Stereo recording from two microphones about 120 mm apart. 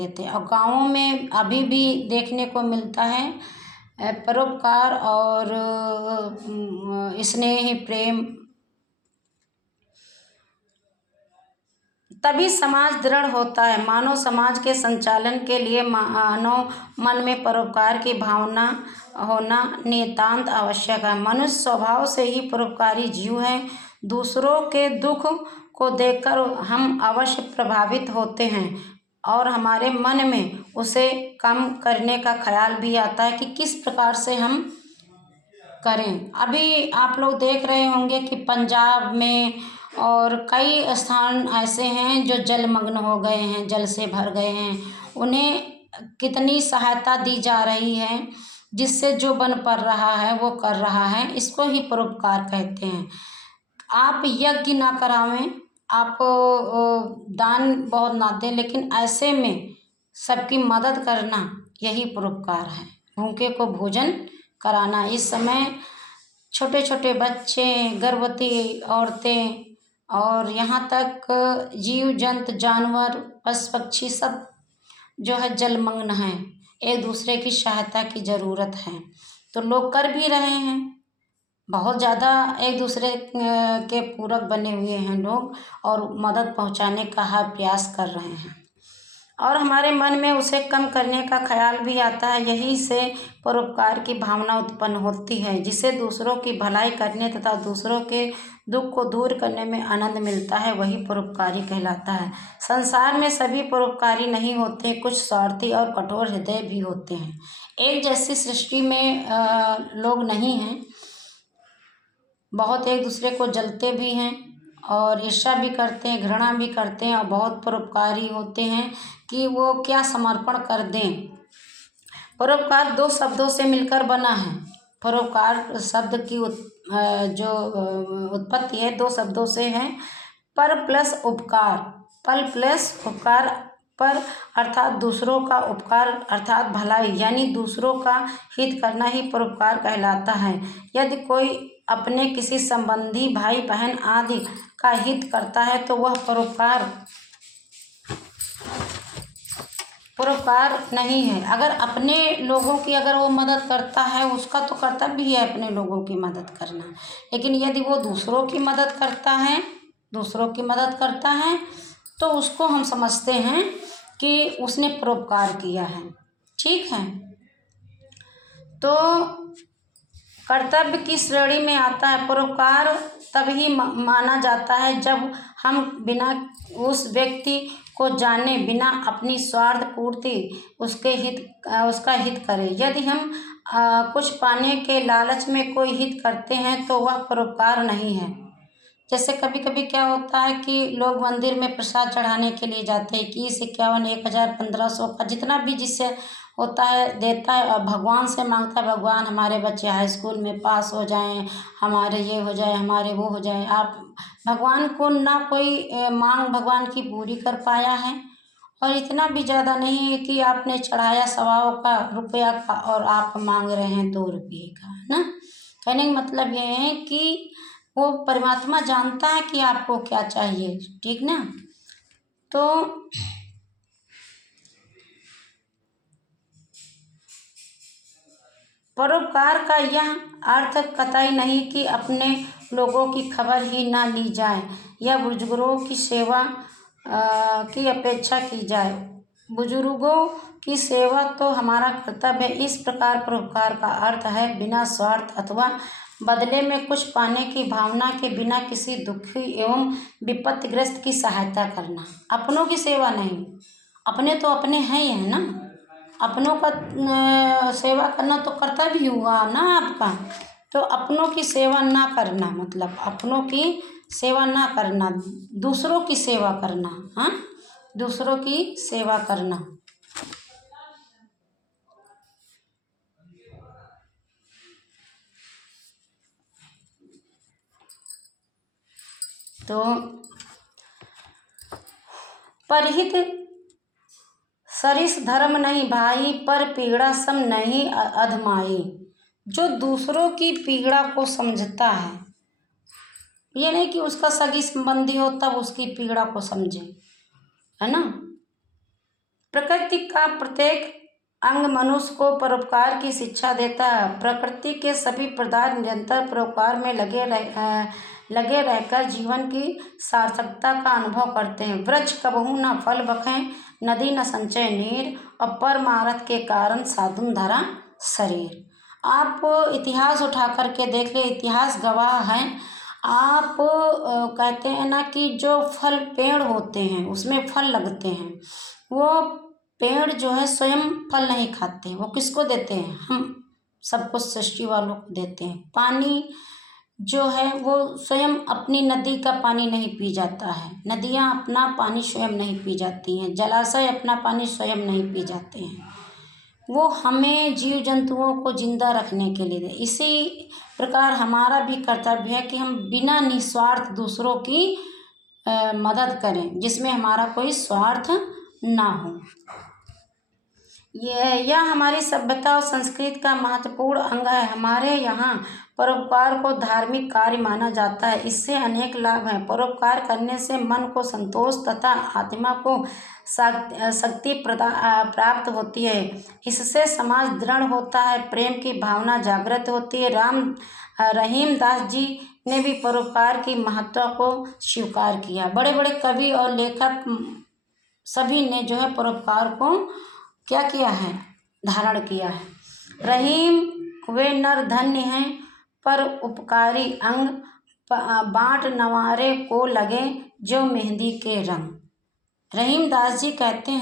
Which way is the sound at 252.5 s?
25° right (ahead or behind).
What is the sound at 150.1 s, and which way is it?
A woman's voice, 25° right (ahead or behind).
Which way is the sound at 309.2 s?
20° right (ahead or behind).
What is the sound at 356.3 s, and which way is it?
A woman's voice, 30° right (ahead or behind).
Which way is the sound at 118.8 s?
25° right (ahead or behind).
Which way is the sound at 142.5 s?
25° right (ahead or behind).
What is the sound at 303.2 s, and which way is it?
A woman's voice, 20° right (ahead or behind).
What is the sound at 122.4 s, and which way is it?
A man's voice, 20° right (ahead or behind).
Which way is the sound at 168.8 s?
20° right (ahead or behind).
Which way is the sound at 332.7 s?
25° right (ahead or behind).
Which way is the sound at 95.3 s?
20° right (ahead or behind).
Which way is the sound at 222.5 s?
25° right (ahead or behind).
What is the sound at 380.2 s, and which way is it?
A woman's voice, 25° right (ahead or behind).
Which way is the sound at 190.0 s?
30° right (ahead or behind).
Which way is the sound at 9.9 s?
25° right (ahead or behind).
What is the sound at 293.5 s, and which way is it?
A woman's voice, 25° right (ahead or behind).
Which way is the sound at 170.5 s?
25° right (ahead or behind).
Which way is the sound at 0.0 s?
30° right (ahead or behind).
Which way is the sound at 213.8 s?
25° right (ahead or behind).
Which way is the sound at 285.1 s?
20° right (ahead or behind).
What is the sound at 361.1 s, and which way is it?
A woman's voice, 20° right (ahead or behind).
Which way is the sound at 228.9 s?
25° right (ahead or behind).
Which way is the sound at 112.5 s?
30° right (ahead or behind).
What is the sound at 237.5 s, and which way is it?
A woman's voice, 20° right (ahead or behind).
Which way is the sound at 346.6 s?
30° right (ahead or behind).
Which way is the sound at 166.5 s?
25° right (ahead or behind).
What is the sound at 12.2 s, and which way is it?
A woman's voice, 25° right (ahead or behind).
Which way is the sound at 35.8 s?
30° right (ahead or behind).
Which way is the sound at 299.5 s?
20° right (ahead or behind).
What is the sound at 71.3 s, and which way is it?
A woman's voice, 30° right (ahead or behind).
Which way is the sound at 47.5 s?
30° right (ahead or behind).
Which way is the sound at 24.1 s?
25° right (ahead or behind).